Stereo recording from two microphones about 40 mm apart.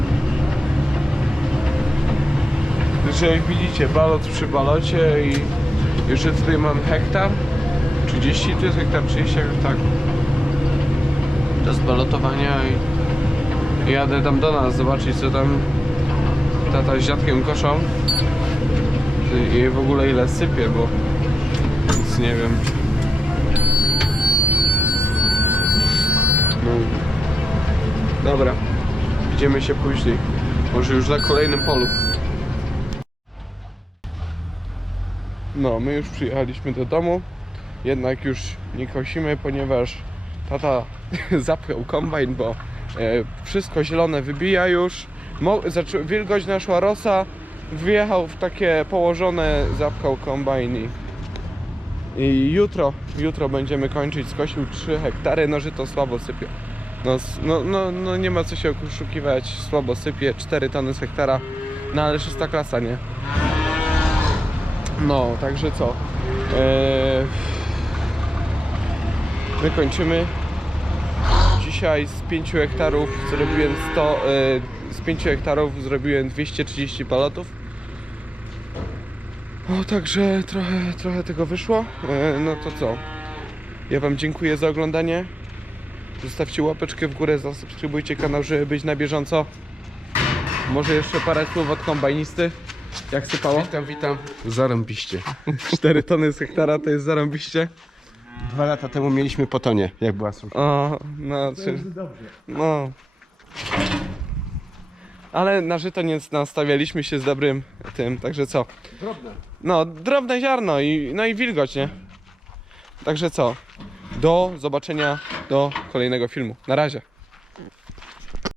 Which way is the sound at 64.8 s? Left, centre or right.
Right.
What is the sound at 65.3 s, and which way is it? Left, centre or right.
Speech, right.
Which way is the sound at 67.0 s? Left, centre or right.
Right.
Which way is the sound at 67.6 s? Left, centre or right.
Centre.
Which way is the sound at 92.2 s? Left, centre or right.
Centre.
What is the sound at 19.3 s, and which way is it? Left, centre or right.
Speech, centre.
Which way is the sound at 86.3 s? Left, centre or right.
Right.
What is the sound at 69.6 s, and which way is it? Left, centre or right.
Speech, right.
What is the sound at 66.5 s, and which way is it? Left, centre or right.
Vehicle, right.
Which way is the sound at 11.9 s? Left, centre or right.
Centre.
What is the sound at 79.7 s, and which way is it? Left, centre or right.
Speech, right.